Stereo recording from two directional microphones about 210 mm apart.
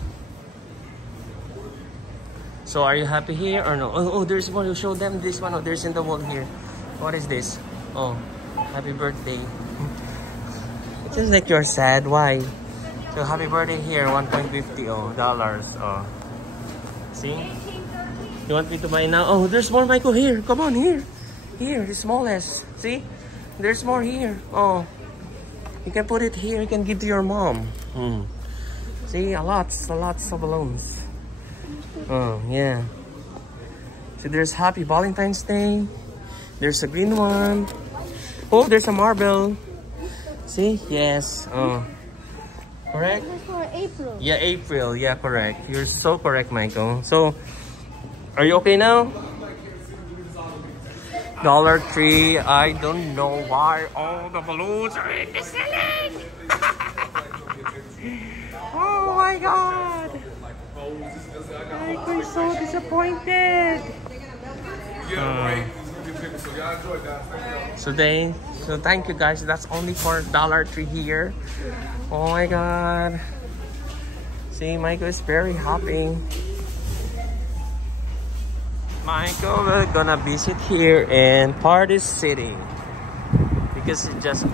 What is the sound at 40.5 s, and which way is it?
Speech, 25° right (ahead or behind).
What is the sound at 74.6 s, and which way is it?
Speech, 5° right (ahead or behind).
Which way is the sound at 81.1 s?
10° right (ahead or behind).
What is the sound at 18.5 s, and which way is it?
Speech, 30° right (ahead or behind).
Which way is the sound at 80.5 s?
30° right (ahead or behind).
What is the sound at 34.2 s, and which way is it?
Speech, 10° right (ahead or behind).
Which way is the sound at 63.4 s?
Centre (ahead or behind).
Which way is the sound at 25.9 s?
15° right (ahead or behind).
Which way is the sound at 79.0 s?
5° right (ahead or behind).